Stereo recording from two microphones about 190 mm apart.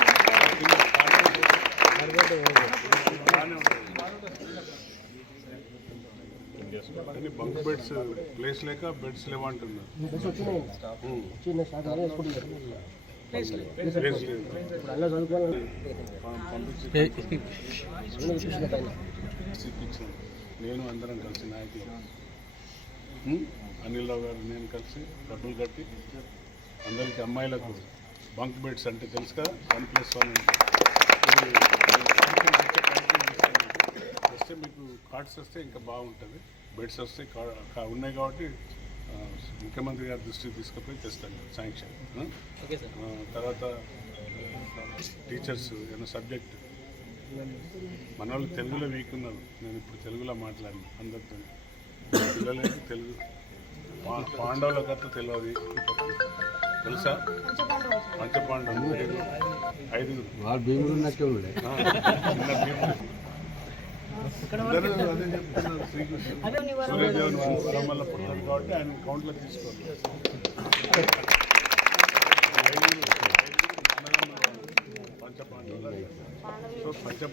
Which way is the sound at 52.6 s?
25° right (ahead or behind).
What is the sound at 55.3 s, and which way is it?
Speech, 25° left (ahead or behind).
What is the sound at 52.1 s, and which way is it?
Cough, 30° right (ahead or behind).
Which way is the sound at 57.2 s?
25° left (ahead or behind).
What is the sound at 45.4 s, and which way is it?
A man's voice, centre (ahead or behind).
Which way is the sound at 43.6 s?
Centre (ahead or behind).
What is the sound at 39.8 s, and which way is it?
A man's voice, centre (ahead or behind).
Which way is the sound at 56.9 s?
Centre (ahead or behind).